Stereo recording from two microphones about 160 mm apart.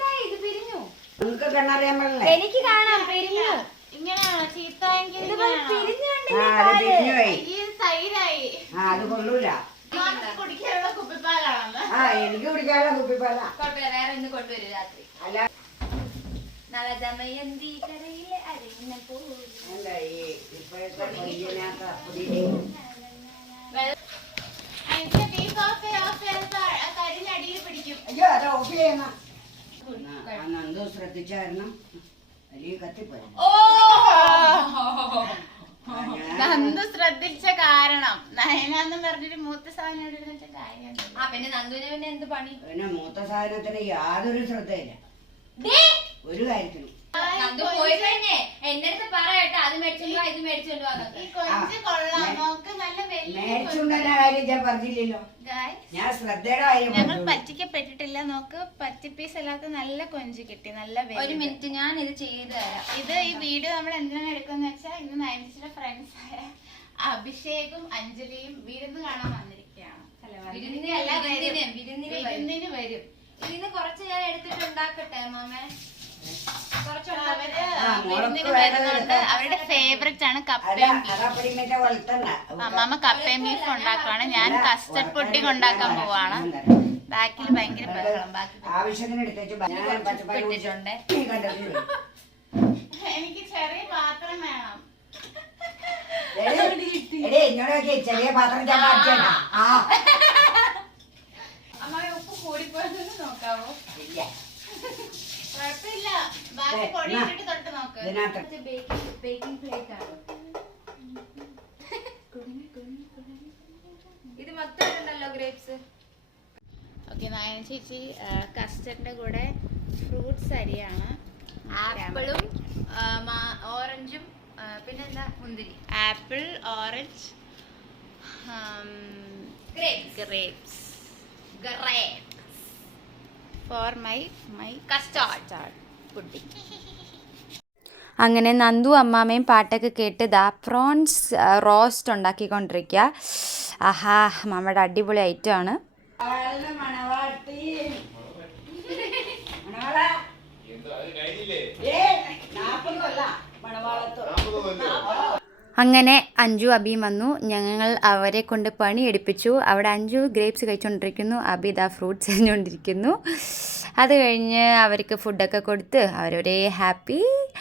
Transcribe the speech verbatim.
എനിക്ക് കാണാം പെരിഞ്ഞു ഇങ്ങനെയാണോ ചീത്തായെങ്കിൽ അത് കൊള്ളൂല. എനിക്ക് കുടിക്കാനുള്ള കുപ്പിപ്പാലാ. വേറെ ഇന്ന് കൊണ്ടുവരും രാത്രി. അല്ല നളദമയന്തി കരയിലെ അരയിന പോലെ കരിഞ്ഞടിയിൽ പിടിക്കും. അയ്യോ അത് ഓഫ് ചെയ്യണ നന്ദു ശ്രദ്ധിച്ചായിരുന്നു. വലിയ കത്തിപ്പോയി. നന്ദു ശ്രദ്ധിച്ച കാരണം നയനാന്ന് പറഞ്ഞൊരു മൂത്ത സാധനം എടുത്ത കാര്യം. ആ പിന്നെ നന്ദുവിന് പിന്നെ എന്ത് പണി? പിന്നെ മൂത്ത സാധനത്തിന് യാതൊരു ശ്രദ്ധയില്ല ഒരു കാര്യത്തിനും. നന്ദു പോയി തന്നെ എന്റെ അടുത്ത് പറയട്ടെ അത് മേടിച്ചോണ്ടോ ഇത് മേടിച്ചോണ്ടോ മേടിച്ചുകൊണ്ടുള്ള കാര്യം ഞാൻ പറഞ്ഞില്ലല്ലോ. ഞാൻ ശ്രദ്ധയുടെ കാര്യം ഞങ്ങൾ പറ്റിക്കപ്പെട്ടിട്ടില്ല. നോക്ക് പറ്റി പീസ് അല്ലാത്ത നല്ല കൊഞ്ച് കിട്ടി. നല്ല ഒരു മിനിറ്റ് ഞാൻ ഇത് ചെയ്തു തരാം. ഇത് ഈ വീഡിയോ നമ്മൾ എന്തിനാണ് എടുക്കുന്നത് വെച്ചാൽ ഇന്ന് നയൻസിന്റെ ഫ്രണ്ട്സ് ആയ അഭിഷേകും അഞ്ജലിയും വിരുന്ന് കാണാൻ വന്നിരിക്കുകയാണ്. വിരുന്നിന് വരും. ഇതിന് കുറച്ച് ഞാൻ എടുത്തിട്ട് ഉണ്ടാക്കട്ടെ മാമേ. അവരുടെ ഫേവറേറ്റ് ആണ് കപ്പയും അമ്മാമ്മ കപ്പയും ബീഫ് ഉണ്ടാക്കുകയാണ്. ഞാൻ കസ്റ്റർഡ് പുഡിംഗ് ഉണ്ടാക്കാൻ പോവാണ്. ബാക്കിൽ ഭയങ്കര ബഹളം. ബാക്കി ഇട്ടിട്ടുണ്ട്. എനിക്ക് ചെറിയ പാത്രം വേണം. ചെറിയ പാത്രം അമ്മ ഉപ്പ് കൂടിപ്പോയെന്ന് നോക്കാവോ? ഇല്ല കുഴപ്പമില്ല. ബാക്കി പൊടി ഇട്ടിട്ട് തൊട്ട് നോക്ക്. ബേക്കിംഗ് പ്ലേറ്റ് ആണ് ഇത്. മൊത്തം ഉണ്ടല്ലോ ഗ്രേപ്സ്. ഓക്കെ നായന ചേച്ചി കസ്റ്റർഡിന്റെ കൂടെ ഫ്രൂട്ട്സ് അരിയാണ്. ആപ്പിളും ഓറഞ്ചും പിന്നെ എന്താ മുന്തിരി. Apple orange grapes for my my custard pudding. അങ്ങനെ നന്ദു അമ്മാമ്മയും പാട്ടൊക്കെ കേട്ട് ദാ പ്രോൺസ് റോസ്റ്റ് ഉണ്ടാക്കിക്കൊണ്ടിരിക്കുക. ആഹാ അമ്മയുടെ അടിപൊളി ഐറ്റം ആണ്. അങ്ങനെ അഞ്ജു അബിയും വന്നു. ഞങ്ങൾ അവരെ കൊണ്ട് പണി എടുപ്പിച്ചു. അവിടെ അഞ്ജു ഗ്രേപ്സ് കഴിച്ചുകൊണ്ടിരിക്കുന്നു, അബി ദാ ഫ്രൂട്ട്സ് കഴിഞ്ഞുകൊണ്ടിരിക്കുന്നു. അത് കഴിഞ്ഞ് അവർക്ക് ഫുഡൊക്കെ കൊടുത്ത് അവരൊരേ ഹാപ്പി.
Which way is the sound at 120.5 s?
45° left (ahead or behind).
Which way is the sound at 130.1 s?
10° right (ahead or behind).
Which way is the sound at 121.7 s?
20° left (ahead or behind).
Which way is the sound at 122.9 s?
30° left (ahead or behind).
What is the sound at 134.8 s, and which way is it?
A woman's voice, 5° left (ahead or behind).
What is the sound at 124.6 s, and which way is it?
A woman's voice, 20° left (ahead or behind).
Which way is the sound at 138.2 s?
10° right (ahead or behind).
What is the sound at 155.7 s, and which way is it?
A woman's voice, 15° right (ahead or behind).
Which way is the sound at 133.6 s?
15° right (ahead or behind).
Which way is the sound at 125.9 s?
Centre (ahead or behind).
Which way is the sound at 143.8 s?
5° right (ahead or behind).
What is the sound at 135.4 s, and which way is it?
A woman's voice, 25° right (ahead or behind).